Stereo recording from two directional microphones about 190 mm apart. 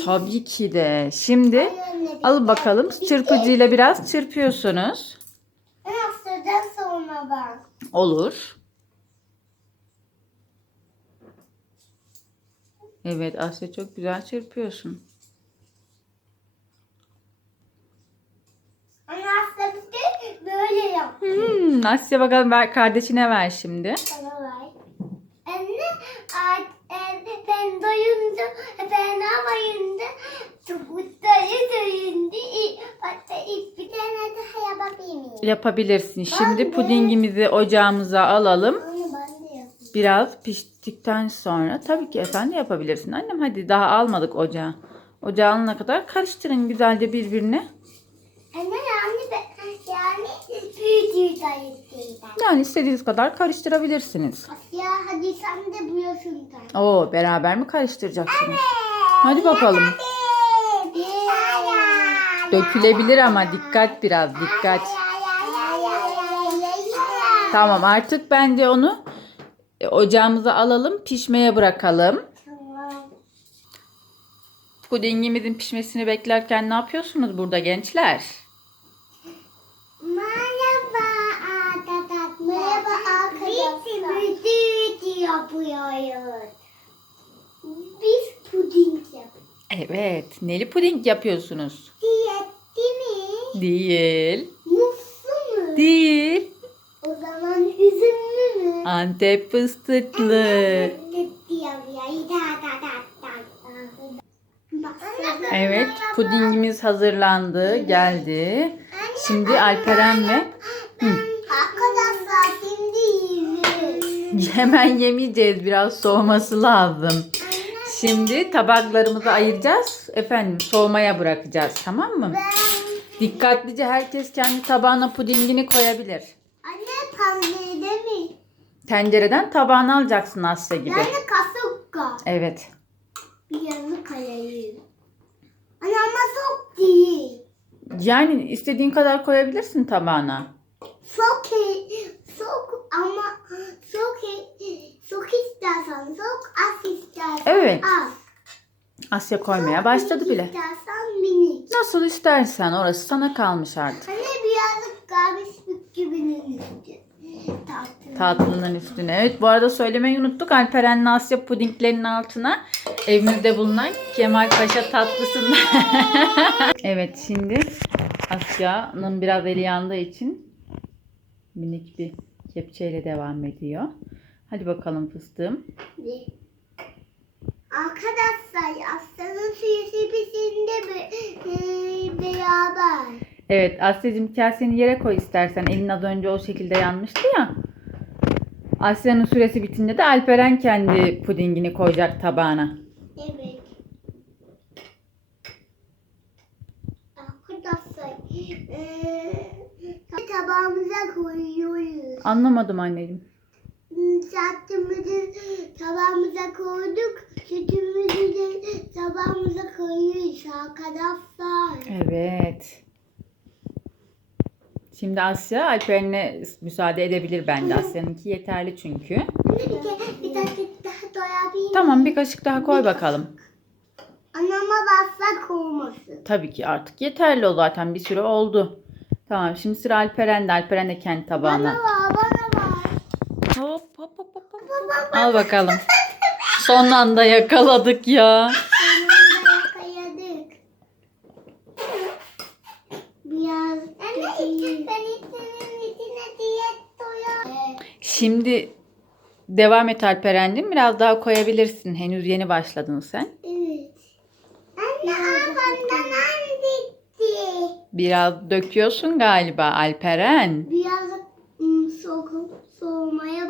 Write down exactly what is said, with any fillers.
Tabii ki de. Şimdi al bakalım. Çırpıcıyla biraz çırpıyorsunuz. Haftadan sonra ben. Olur. Evet Asya, çok güzel çırpıyorsun. Asya böyle yap. Hmm, Asya bakalım, ver kardeşine ver şimdi. Bana ver. Anne, ben doyunca, ben amayınca, çubukları doyunca, hatta bir tane daha yapabilir miyim? Yapabilirsin. Şimdi ben pudingimizi de ocağımıza alalım. Anne, ben de yapayım. Biraz piştikten sonra tabii ki efendim yapabilirsin. Annem hadi, daha almadık ocağı. Ocağı alana kadar karıştırın güzelce birbirine. Anne yani ben, yani büyüdüğü Yani istediğiniz kadar karıştırabilirsiniz. Ya hadi sen de buyursun. Oo, beraber mi karıştıracaksınız? Evet. Hadi bakalım. Evet. Dökülebilir ama dikkat, biraz dikkat. Tamam, artık bence onu ocağımıza alalım, pişmeye bırakalım. Tamam. Pudingimizin pişmesini beklerken ne yapıyorsunuz burada gençler? Merhaba arkadaşlar. Merhaba arkadaşlar. Biz puding yapıyoruz. Biz puding yapıyoruz. Evet. Neli puding yapıyorsunuz? Diyetli mi? Değil. Muzlu mu? Değil. O zaman üzümlü mü? Antep fıstıklı. Evet, pudingimiz hazırlandı, geldi. Şimdi Alperen ve... Hı. Arkadaşlar şimdi yiyeceğiz. Hemen yemeyeceğiz, biraz soğuması lazım. Şimdi tabaklarımızı ayıracağız. Efendim, soğumaya bırakacağız, tamam mı? Dikkatlice herkes kendi tabağına pudingini koyabilir. Anne, tencerede mi? Tencereden tabağını alacaksın Asya gibi. Yani kasukka. Evet. Bir yanı kayayım. Anne ama çok değil. Yani istediğin kadar koyabilirsin tabağına. Çok çok ama çok çok istersen çok, az istersen evet. Az. Asya koymaya çok başladı bile. İstersen minik. Nasıl istersen, orası sana kalmış artık. Anne birazcık garbişlik gibinin üstüne. Tatlı. Tatlının üstüne. Evet, bu arada söylemeyi unuttuk. Alperen'le Asya pudinglerinin altına evimizde bulunan Kemal Paşa tatlısından. Evet, şimdi Asya'nın biraz eli yandığı için minik bir kepçeyle devam ediyor. Hadi bakalım fıstığım. Arkadaşlar, Asya'nın suyu bizimle beraber. Evet Asya'cığım, kaseni yere koy istersen. Elin az önce o şekilde yanmıştı ya. Asya'nın süresi bitince de Alperen kendi pudingini koyacak tabağına. Evet. Arkadaşlar ee, tabağımıza koyuyoruz. Anlamadım anneciğim. Sütümüzü tabağımıza koyduk. Sütümüzü de tabağımıza koyuyoruz arkadaşlar. Evet. Şimdi Asya Alperen'e müsaade edebilir bence. Asya'nınki yeterli çünkü. Bir, bir kaşık daha doyabilir. Tamam, bir kaşık daha koy bir bakalım. Anama bassak olmasın. Tabii ki artık yeterli o zaten, bir süre oldu. Tamam, şimdi sıra Alperen'de. Alperen de kendi tabağına. Bana var, bana var. Hop hop hop hop. hop. Al bakalım. Son anda yakaladık ya. Şimdi devam et Alperen'cim. Biraz daha koyabilirsin. Henüz yeni başladın sen. Evet. Anne, ağzımdan bitti. Biraz döküyorsun galiba Alperen. Biraz soğuk, soğumaya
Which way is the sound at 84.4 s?
Centre (ahead or behind).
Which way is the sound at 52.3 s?
20° left (ahead or behind).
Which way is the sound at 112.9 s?
15° left (ahead or behind).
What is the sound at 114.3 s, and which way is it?
A child's voice, 15° left (ahead or behind).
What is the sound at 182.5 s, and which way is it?
Child singing, 25° right (ahead or behind).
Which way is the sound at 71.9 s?
20° left (ahead or behind).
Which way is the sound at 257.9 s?
5° left (ahead or behind).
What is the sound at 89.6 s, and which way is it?
Speech, centre (ahead or behind).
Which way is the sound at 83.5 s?
Centre (ahead or behind).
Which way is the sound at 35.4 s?
10° left (ahead or behind).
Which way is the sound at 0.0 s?
25° left (ahead or behind).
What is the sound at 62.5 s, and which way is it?
A woman's voice, 20° left (ahead or behind).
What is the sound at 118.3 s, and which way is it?
A child's voice, centre (ahead or behind).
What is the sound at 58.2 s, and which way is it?
Speech, 5° right (ahead or behind).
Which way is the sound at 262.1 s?
5° left (ahead or behind).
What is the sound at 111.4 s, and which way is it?
Child singing, 20° left (ahead or behind).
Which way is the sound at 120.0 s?
10° left (ahead or behind).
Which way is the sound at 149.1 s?
15° left (ahead or behind).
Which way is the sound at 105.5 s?
10° left (ahead or behind).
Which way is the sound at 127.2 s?
10° left (ahead or behind).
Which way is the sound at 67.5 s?
15° left (ahead or behind).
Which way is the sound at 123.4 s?
25° left (ahead or behind).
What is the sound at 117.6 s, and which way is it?
Child singing, centre (ahead or behind).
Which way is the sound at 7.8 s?
10° left (ahead or behind).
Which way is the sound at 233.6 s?
Centre (ahead or behind).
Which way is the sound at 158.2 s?
15° left (ahead or behind).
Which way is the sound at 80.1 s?
Centre (ahead or behind).